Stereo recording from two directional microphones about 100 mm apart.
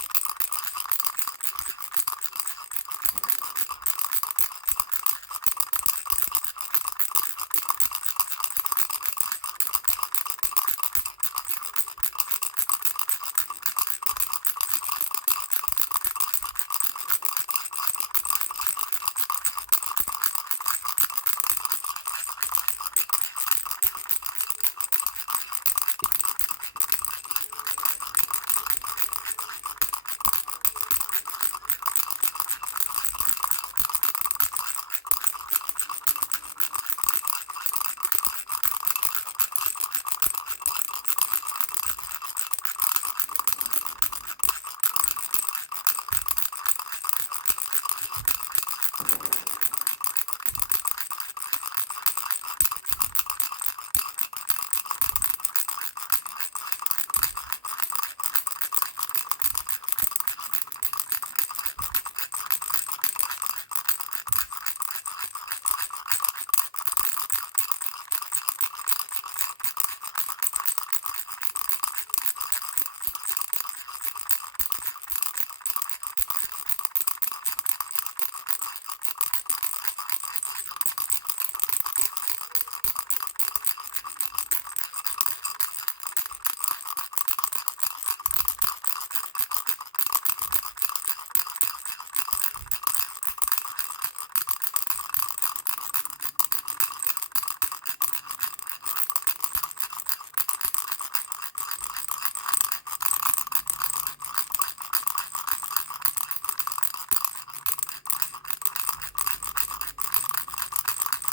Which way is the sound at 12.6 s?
40° left (ahead or behind).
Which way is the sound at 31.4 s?
35° left (ahead or behind).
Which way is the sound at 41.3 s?
40° left (ahead or behind).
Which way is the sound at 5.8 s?
50° left (ahead or behind).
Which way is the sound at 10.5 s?
50° left (ahead or behind).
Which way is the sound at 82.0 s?
30° left (ahead or behind).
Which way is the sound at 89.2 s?
35° left (ahead or behind).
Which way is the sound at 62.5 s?
40° left (ahead or behind).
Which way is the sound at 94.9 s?
35° left (ahead or behind).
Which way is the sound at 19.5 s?
35° left (ahead or behind).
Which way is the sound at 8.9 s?
45° left (ahead or behind).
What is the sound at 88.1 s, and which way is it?
Chewing, 40° left (ahead or behind).